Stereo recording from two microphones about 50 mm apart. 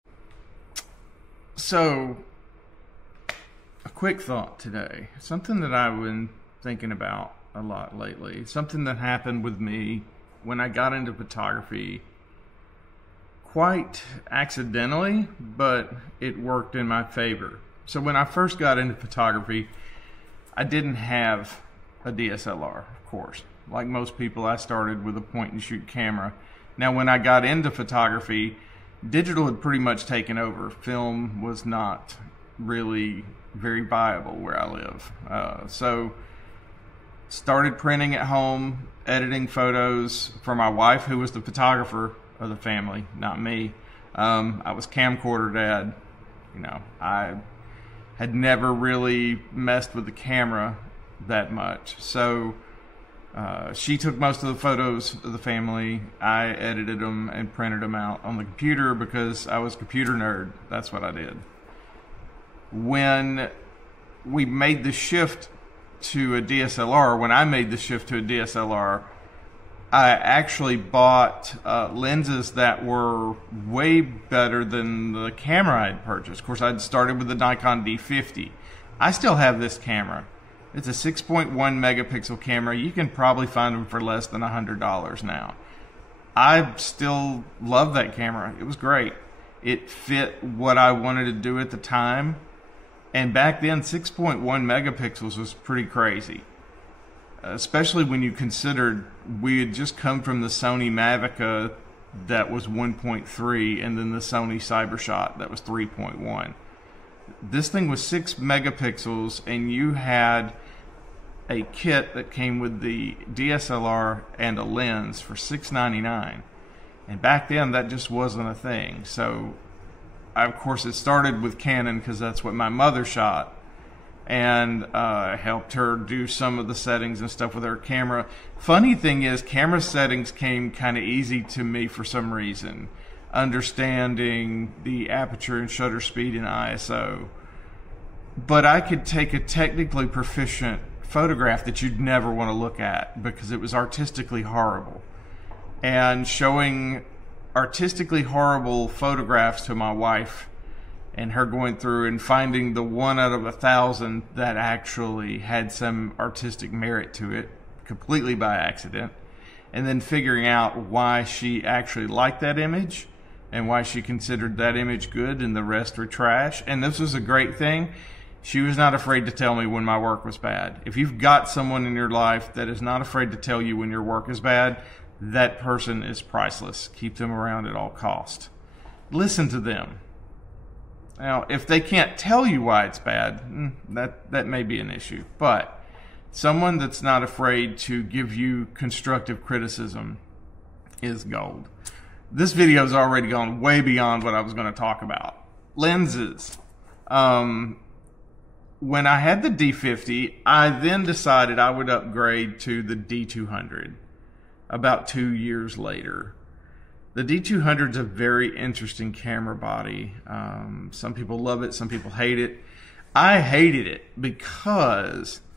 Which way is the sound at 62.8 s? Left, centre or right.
Centre.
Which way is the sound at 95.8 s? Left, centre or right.
Centre.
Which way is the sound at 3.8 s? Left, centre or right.
Centre.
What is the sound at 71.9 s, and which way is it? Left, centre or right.
Speech, centre.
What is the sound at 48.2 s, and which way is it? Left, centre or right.
A man's voice, centre.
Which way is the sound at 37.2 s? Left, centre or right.
Centre.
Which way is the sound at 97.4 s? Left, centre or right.
Centre.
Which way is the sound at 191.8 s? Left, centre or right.
Centre.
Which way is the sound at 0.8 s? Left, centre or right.
Centre.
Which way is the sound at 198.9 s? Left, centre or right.
Centre.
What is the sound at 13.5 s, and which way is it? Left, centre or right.
Speech, centre.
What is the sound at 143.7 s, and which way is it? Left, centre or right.
Speech, centre.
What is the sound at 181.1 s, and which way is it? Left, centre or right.
Speech, centre.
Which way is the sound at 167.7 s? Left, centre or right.
Centre.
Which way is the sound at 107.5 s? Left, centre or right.
Centre.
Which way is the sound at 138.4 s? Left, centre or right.
Centre.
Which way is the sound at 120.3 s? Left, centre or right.
Centre.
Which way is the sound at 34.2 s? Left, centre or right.
Centre.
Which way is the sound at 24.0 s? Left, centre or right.
Centre.